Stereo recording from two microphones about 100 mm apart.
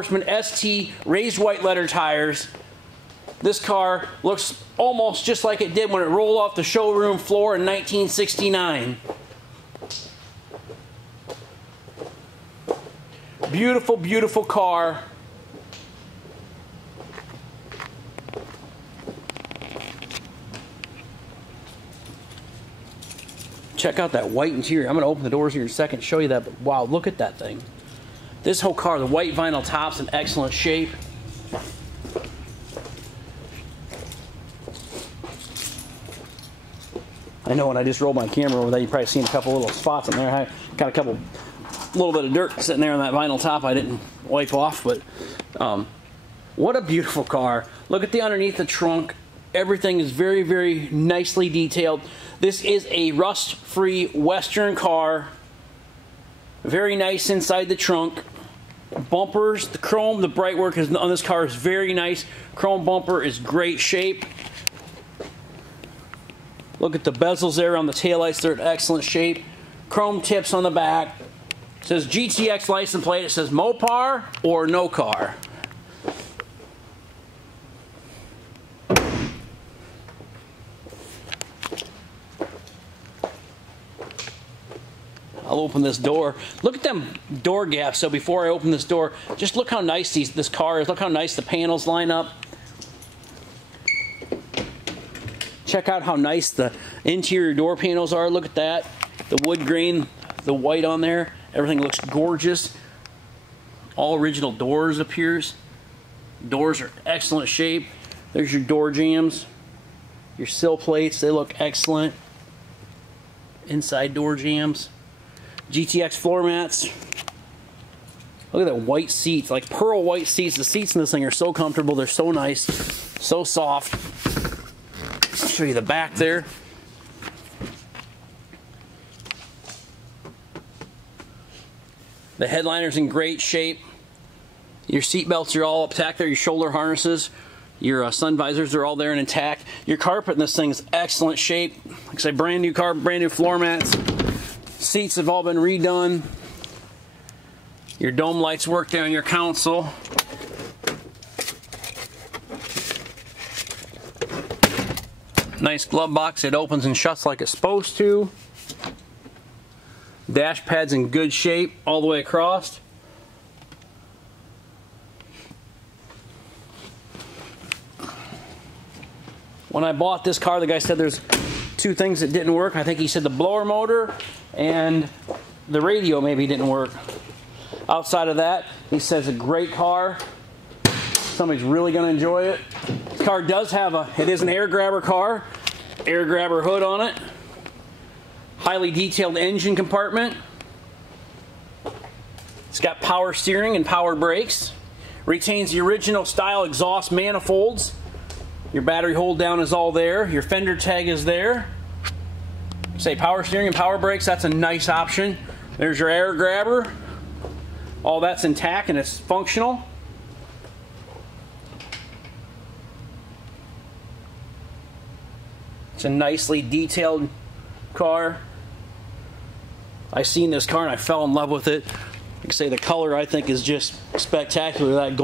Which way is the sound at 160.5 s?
15° left (ahead or behind).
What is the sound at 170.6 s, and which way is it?
Speech, 15° left (ahead or behind).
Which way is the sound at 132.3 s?
20° right (ahead or behind).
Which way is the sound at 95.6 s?
45° left (ahead or behind).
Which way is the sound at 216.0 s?
25° right (ahead or behind).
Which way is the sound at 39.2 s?
35° left (ahead or behind).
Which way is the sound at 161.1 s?
Centre (ahead or behind).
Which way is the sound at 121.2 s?
25° right (ahead or behind).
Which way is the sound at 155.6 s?
10° right (ahead or behind).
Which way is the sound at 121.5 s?
35° right (ahead or behind).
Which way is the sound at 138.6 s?
25° right (ahead or behind).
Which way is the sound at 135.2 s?
Centre (ahead or behind).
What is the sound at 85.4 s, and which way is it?
Speech, 5° right (ahead or behind).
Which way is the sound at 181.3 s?
45° left (ahead or behind).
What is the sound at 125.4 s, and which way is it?
Speech, 15° right (ahead or behind).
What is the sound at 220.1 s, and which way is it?
Speech, 10° right (ahead or behind).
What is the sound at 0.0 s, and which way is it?
Speech, 25° right (ahead or behind).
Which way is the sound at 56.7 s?
5° left (ahead or behind).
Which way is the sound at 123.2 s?
30° right (ahead or behind).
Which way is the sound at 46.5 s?
10° right (ahead or behind).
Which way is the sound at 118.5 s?
15° right (ahead or behind).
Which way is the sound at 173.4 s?
15° right (ahead or behind).